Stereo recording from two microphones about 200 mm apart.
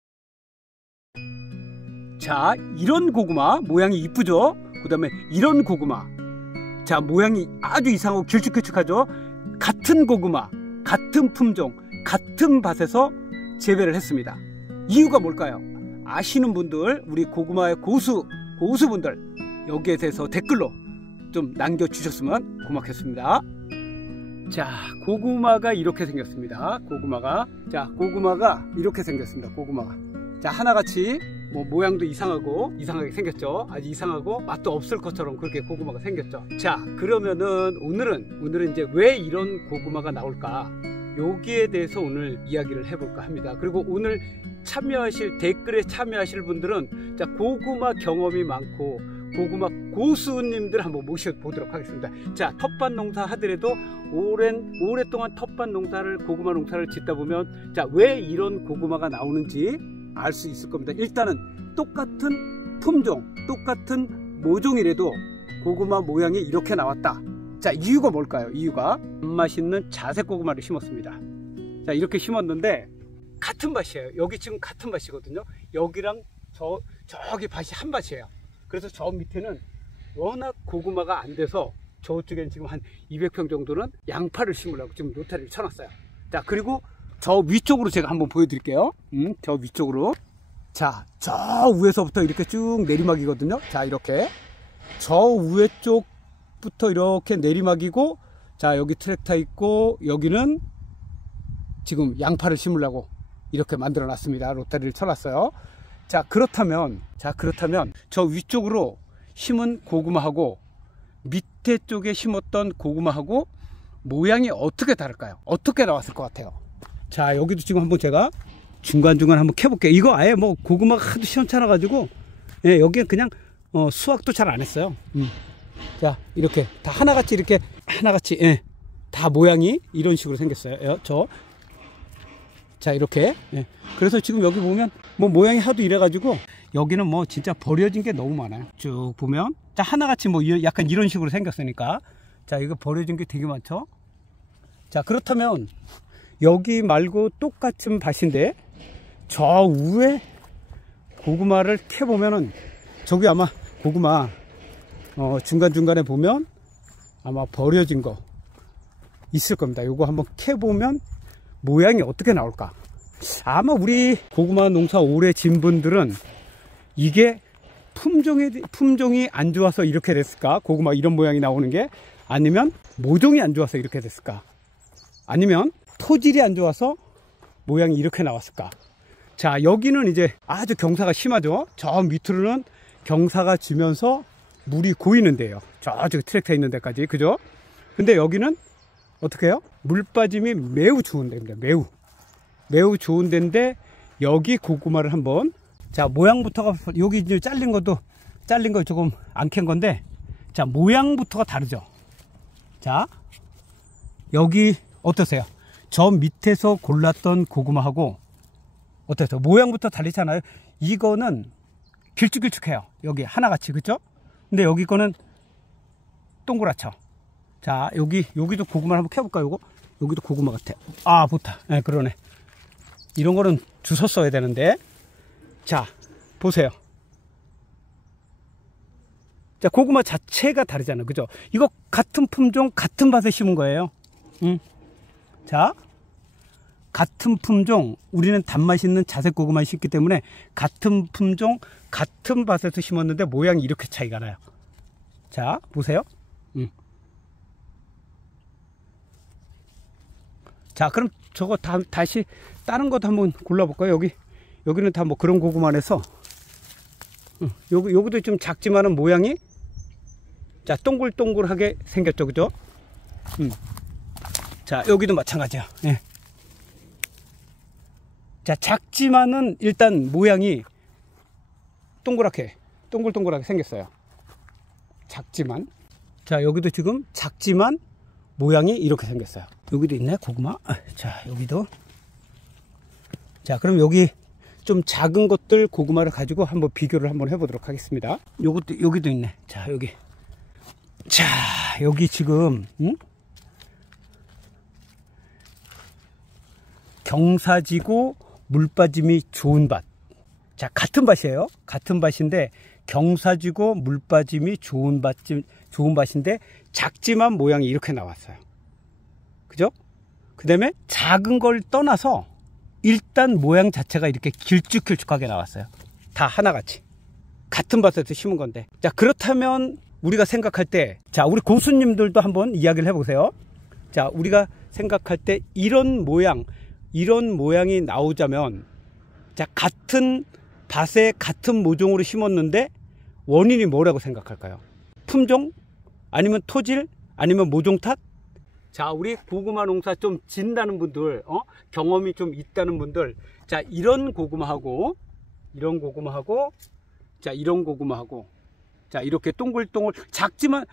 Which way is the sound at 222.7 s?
15° left (ahead or behind).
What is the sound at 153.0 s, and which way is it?
Speech, 20° left (ahead or behind).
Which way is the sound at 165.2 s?
10° left (ahead or behind).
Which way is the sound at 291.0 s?
5° left (ahead or behind).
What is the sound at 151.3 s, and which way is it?
Speech, 5° left (ahead or behind).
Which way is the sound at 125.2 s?
30° right (ahead or behind).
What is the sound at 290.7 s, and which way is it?
Whispering, 30° left (ahead or behind).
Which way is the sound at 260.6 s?
Centre (ahead or behind).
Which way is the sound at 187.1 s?
5° left (ahead or behind).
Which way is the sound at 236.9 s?
15° left (ahead or behind).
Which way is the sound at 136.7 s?
5° left (ahead or behind).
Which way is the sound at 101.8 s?
25° left (ahead or behind).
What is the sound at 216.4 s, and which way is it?
Speech, 10° left (ahead or behind).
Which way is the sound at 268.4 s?
10° left (ahead or behind).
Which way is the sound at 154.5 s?
45° right (ahead or behind).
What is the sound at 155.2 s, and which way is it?
Speech, 15° left (ahead or behind).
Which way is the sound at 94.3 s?
40° right (ahead or behind).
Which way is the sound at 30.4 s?
15° right (ahead or behind).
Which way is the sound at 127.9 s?
30° left (ahead or behind).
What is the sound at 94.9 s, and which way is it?
Speech, 20° left (ahead or behind).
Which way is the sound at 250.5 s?
5° left (ahead or behind).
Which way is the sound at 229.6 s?
10° left (ahead or behind).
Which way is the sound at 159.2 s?
15° left (ahead or behind).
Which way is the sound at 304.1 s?
5° left (ahead or behind).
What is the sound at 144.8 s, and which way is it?
Speech, 20° left (ahead or behind).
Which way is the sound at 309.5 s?
5° left (ahead or behind).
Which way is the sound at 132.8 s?
25° left (ahead or behind).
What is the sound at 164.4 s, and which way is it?
Speech, 30° left (ahead or behind).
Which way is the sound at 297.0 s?
10° left (ahead or behind).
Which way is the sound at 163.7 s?
10° left (ahead or behind).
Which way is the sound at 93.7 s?
20° left (ahead or behind).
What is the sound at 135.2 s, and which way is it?
Speech, 20° left (ahead or behind).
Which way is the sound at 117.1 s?
30° left (ahead or behind).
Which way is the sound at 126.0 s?
20° left (ahead or behind).